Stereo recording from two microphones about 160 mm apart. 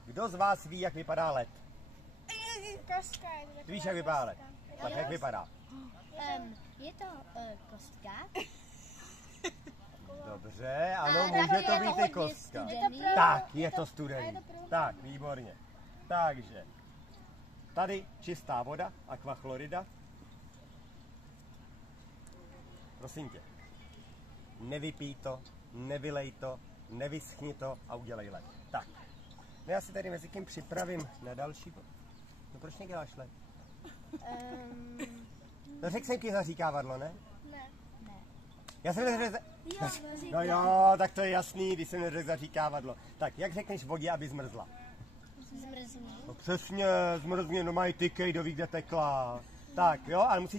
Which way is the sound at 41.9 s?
25° right (ahead or behind).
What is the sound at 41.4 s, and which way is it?
Speech, centre (ahead or behind).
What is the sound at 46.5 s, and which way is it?
A man's voice, 15° right (ahead or behind).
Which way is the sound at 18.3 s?
25° right (ahead or behind).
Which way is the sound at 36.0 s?
15° right (ahead or behind).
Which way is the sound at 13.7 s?
25° right (ahead or behind).